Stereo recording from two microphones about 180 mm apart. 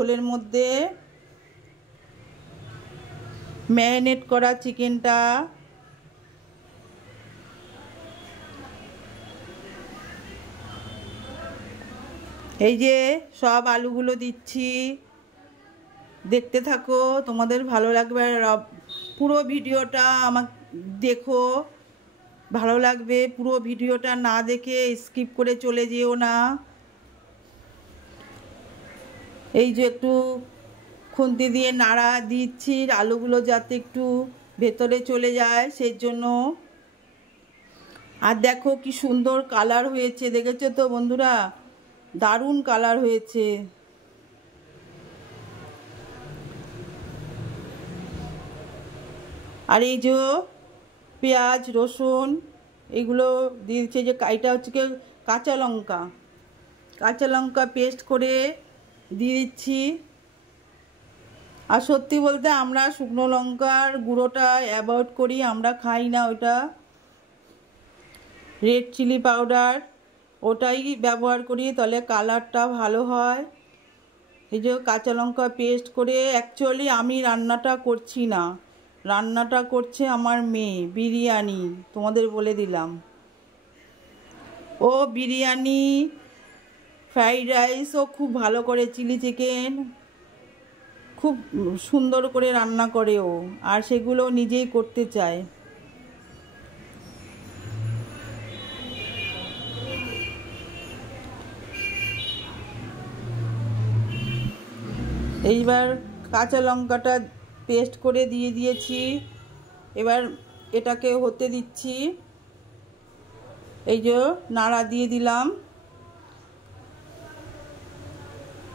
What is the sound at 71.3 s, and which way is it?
Speech, 25° right (ahead or behind).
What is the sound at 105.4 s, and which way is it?
A woman's voice, 25° right (ahead or behind).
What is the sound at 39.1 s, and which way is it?
Speech, 25° right (ahead or behind).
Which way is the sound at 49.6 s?
30° right (ahead or behind).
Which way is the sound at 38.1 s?
40° right (ahead or behind).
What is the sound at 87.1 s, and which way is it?
Speech, 30° right (ahead or behind).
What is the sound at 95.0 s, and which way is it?
A woman's voice, 30° right (ahead or behind).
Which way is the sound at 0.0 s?
20° right (ahead or behind).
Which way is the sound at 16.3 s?
35° right (ahead or behind).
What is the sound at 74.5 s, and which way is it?
Speech, 25° right (ahead or behind).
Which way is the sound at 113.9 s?
30° right (ahead or behind).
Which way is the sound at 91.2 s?
25° right (ahead or behind).